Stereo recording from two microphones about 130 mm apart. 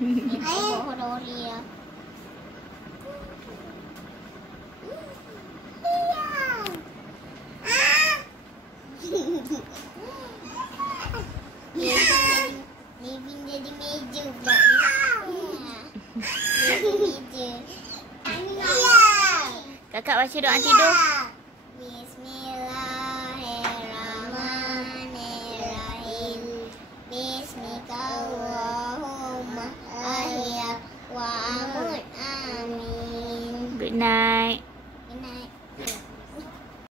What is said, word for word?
Ibu Gloria. Living jadi meja pula. Meja. Kakak baca doa tidur. Bismillahirrahmanirrahim. Bismillahirrahmanirrahim. Ahya wa amut. Amin. Good night.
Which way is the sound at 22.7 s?
5° right (ahead or behind).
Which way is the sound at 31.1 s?
5° left (ahead or behind).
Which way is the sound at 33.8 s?
15° right (ahead or behind).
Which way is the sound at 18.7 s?
15° right (ahead or behind).